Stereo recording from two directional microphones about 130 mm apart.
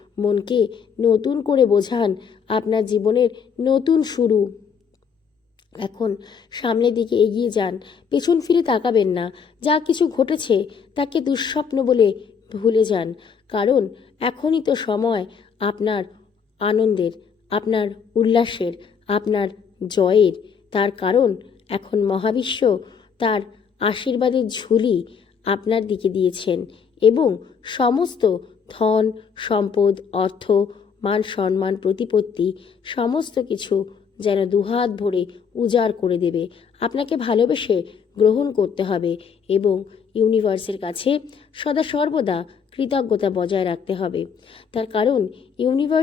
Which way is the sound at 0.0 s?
35° left (ahead or behind).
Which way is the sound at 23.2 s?
45° left (ahead or behind).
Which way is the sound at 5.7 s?
35° left (ahead or behind).